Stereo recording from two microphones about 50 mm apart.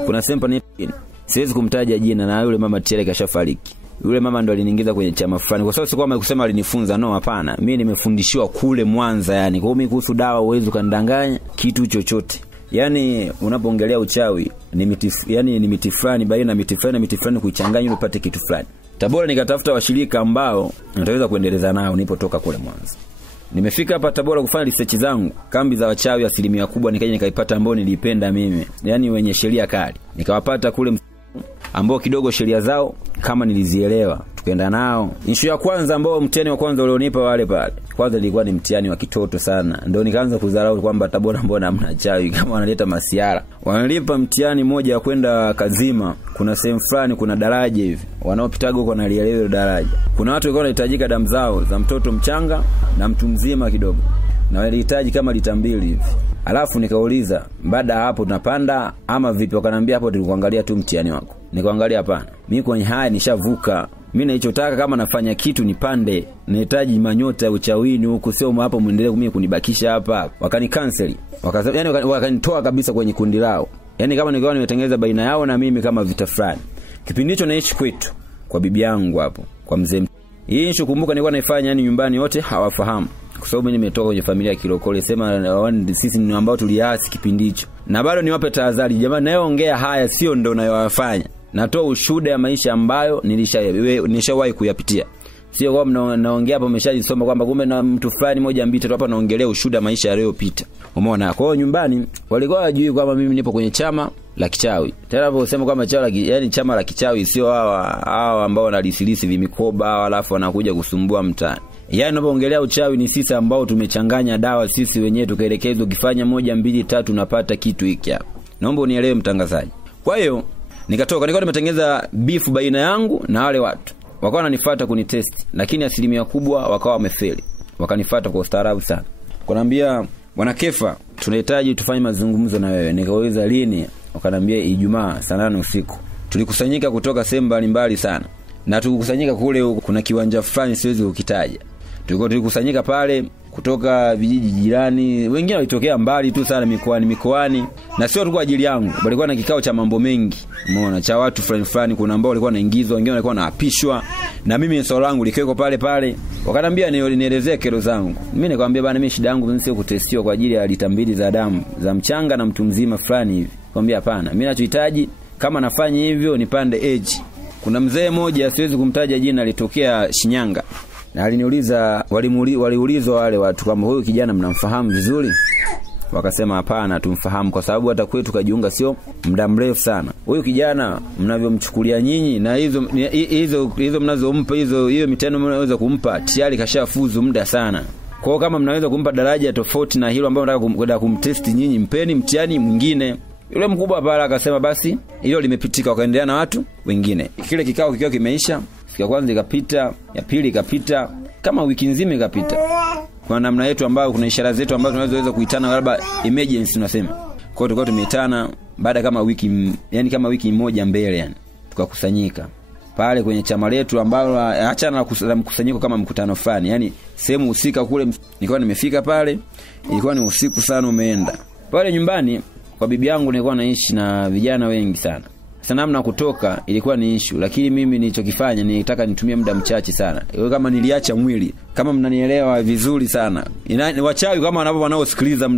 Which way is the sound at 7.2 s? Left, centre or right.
Left.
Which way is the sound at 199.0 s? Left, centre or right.
Left.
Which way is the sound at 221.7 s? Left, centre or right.
Left.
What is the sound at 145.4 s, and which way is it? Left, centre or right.
Speech, left.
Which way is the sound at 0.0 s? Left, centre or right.
Left.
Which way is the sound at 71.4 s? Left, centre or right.
Left.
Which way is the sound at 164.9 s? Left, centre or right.
Left.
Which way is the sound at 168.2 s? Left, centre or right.
Left.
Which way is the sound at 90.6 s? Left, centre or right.
Centre.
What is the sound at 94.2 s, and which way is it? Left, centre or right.
Speech, centre.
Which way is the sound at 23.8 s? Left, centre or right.
Left.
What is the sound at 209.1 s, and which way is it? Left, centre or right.
Speech, centre.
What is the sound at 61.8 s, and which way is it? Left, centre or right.
A man's voice, left.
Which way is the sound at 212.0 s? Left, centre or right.
Left.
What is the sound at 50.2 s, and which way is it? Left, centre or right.
Speech, left.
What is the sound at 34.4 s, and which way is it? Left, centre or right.
Speech, left.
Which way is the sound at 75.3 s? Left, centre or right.
Left.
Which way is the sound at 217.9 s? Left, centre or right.
Centre.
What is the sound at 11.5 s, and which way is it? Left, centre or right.
Speech, left.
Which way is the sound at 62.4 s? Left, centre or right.
Left.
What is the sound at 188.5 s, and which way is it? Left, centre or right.
Speech, left.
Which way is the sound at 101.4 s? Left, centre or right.
Left.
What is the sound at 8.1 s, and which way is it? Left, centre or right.
Speech, centre.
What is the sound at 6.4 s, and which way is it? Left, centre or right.
Speech, centre.